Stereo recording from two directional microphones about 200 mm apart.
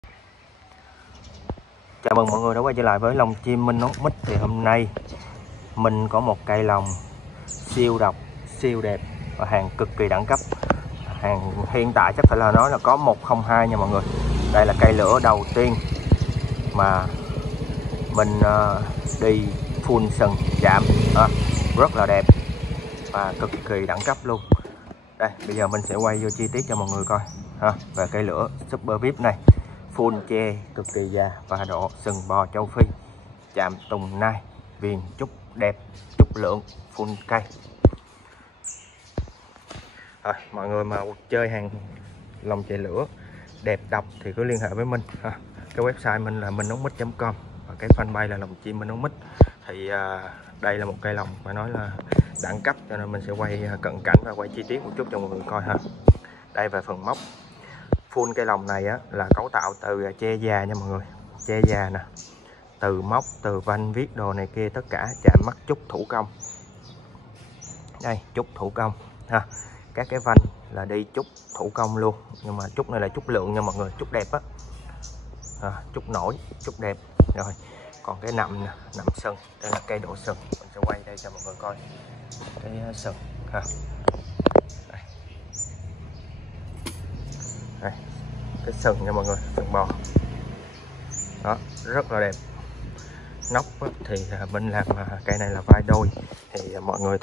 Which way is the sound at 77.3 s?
Centre (ahead or behind).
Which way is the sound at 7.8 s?
10° left (ahead or behind).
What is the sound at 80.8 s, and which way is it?
Speech, 15° left (ahead or behind).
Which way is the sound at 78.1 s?
5° left (ahead or behind).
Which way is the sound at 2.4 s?
10° left (ahead or behind).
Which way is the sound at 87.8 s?
15° left (ahead or behind).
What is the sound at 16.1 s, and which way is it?
Vehicle, centre (ahead or behind).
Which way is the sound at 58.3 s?
10° left (ahead or behind).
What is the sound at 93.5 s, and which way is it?
Speech, centre (ahead or behind).